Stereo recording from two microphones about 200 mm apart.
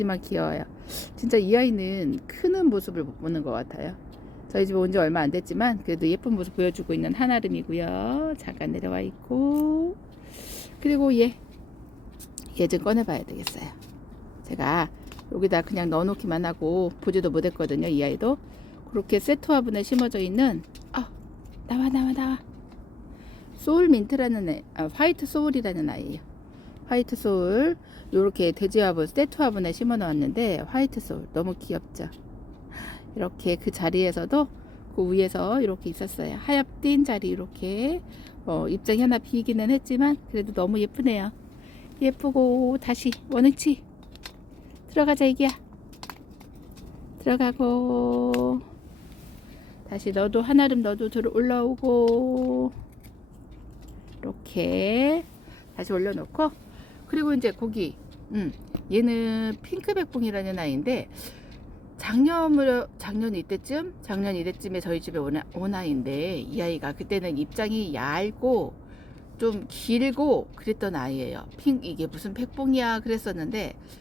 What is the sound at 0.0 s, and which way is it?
Speech, 15° left (ahead or behind).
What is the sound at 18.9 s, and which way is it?
Speech, 25° left (ahead or behind).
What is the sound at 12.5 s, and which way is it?
Speech, 20° left (ahead or behind).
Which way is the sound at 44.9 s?
25° left (ahead or behind).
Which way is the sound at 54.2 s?
25° left (ahead or behind).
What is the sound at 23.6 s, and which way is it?
Speech, 20° left (ahead or behind).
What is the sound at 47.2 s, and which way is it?
Speech, 25° left (ahead or behind).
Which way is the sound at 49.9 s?
25° left (ahead or behind).